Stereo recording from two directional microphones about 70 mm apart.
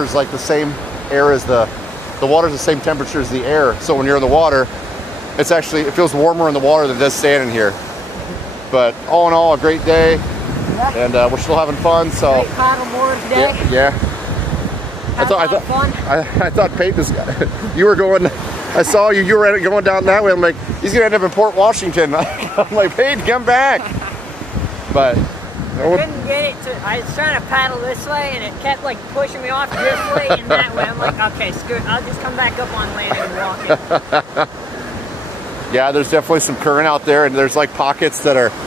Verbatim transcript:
It's like the same air as the, the water's the same temperature as the air. So when you're in the water, it's actually, it feels warmer in the water than it does standing here. But all in all, a great day. Yeah. And uh, we're still having fun. So great paddleboard day. Yeah. yeah. I thought, I thought, fun. I, I thought Peyton was, you were going, I saw you, you were going down that way. I'm like, he's going to end up in Port Washington. I'm like, Peyton, come back. But I couldn't get it to, I was trying to paddle this way and it kept like pushing me off this way and that way. I'm like, okay, screw it. I'll just come back up on land and walk it. Yeah, there's definitely some current out there, and there's like pockets that are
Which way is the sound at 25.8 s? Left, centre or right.
Right.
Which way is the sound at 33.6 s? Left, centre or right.
Centre.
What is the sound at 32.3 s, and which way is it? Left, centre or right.
Speech, right.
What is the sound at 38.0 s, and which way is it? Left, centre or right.
Speech, right.